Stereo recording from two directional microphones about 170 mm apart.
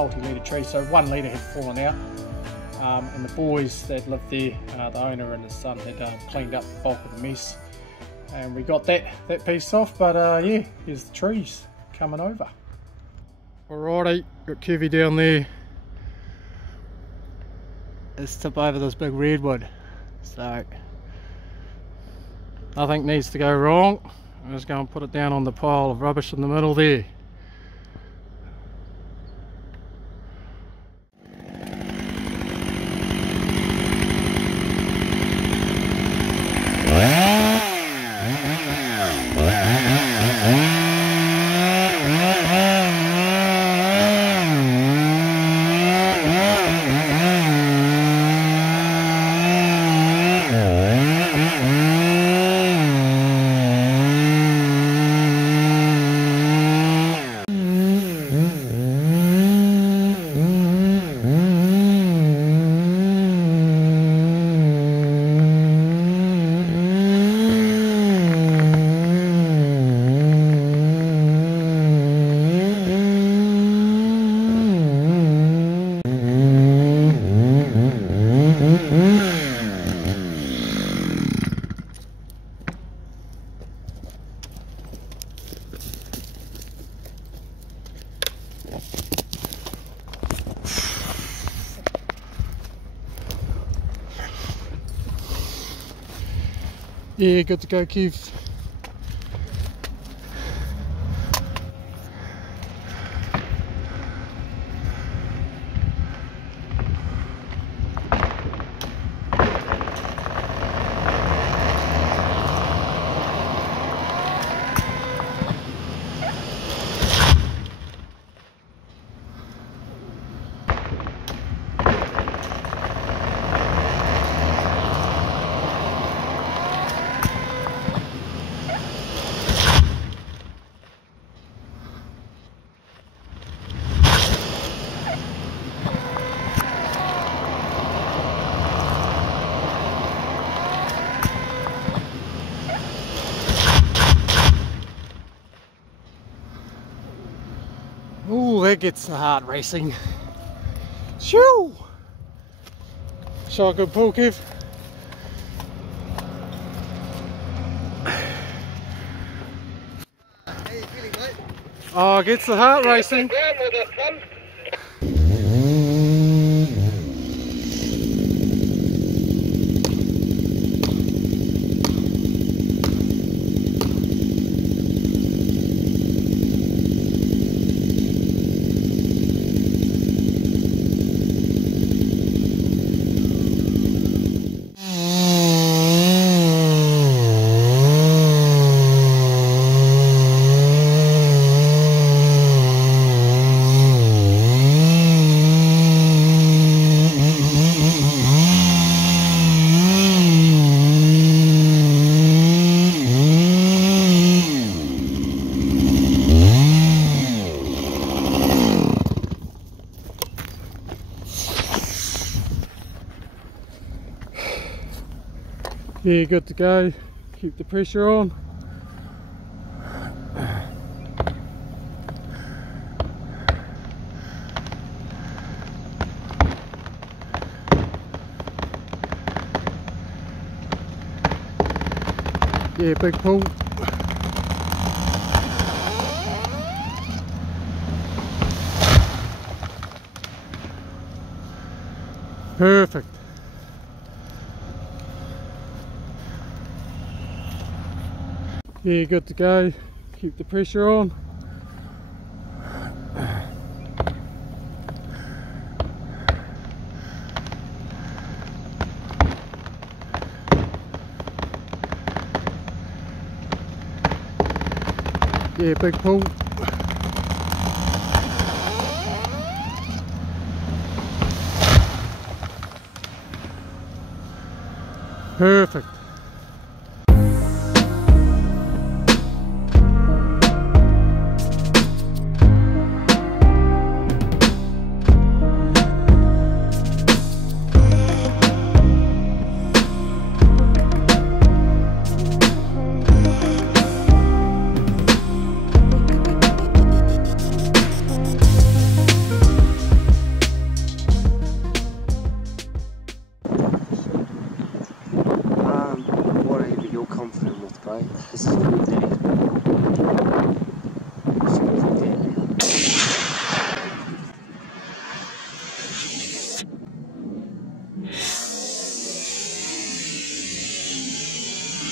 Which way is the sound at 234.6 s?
20° right (ahead or behind).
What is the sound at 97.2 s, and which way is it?
Speech, 40° right (ahead or behind).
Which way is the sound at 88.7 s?
50° right (ahead or behind).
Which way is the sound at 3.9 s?
45° left (ahead or behind).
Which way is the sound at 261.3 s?
10° right (ahead or behind).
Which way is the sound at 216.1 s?
35° right (ahead or behind).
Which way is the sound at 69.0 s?
20° right (ahead or behind).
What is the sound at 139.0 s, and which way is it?
Vehicle, 25° right (ahead or behind).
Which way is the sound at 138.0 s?
25° left (ahead or behind).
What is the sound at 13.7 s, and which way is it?
Speech, centre (ahead or behind).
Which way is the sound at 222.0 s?
15° right (ahead or behind).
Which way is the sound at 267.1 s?
20° right (ahead or behind).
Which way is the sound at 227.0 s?
15° right (ahead or behind).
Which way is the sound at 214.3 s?
30° right (ahead or behind).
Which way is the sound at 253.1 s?
15° right (ahead or behind).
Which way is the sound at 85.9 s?
65° right (ahead or behind).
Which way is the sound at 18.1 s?
10° right (ahead or behind).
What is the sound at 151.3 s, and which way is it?
Speech, 25° right (ahead or behind).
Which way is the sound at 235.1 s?
15° right (ahead or behind).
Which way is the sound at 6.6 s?
Centre (ahead or behind).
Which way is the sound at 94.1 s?
45° right (ahead or behind).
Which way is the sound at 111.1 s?
30° right (ahead or behind).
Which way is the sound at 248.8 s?
40° right (ahead or behind).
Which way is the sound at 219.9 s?
20° right (ahead or behind).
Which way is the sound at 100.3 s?
25° right (ahead or behind).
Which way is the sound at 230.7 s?
10° right (ahead or behind).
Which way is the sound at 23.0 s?
5° right (ahead or behind).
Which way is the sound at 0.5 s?
35° left (ahead or behind).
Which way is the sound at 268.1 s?
15° right (ahead or behind).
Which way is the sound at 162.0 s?
15° right (ahead or behind).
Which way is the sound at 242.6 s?
25° right (ahead or behind).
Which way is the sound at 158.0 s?
15° right (ahead or behind).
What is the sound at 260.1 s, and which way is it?
Tap, 15° right (ahead or behind).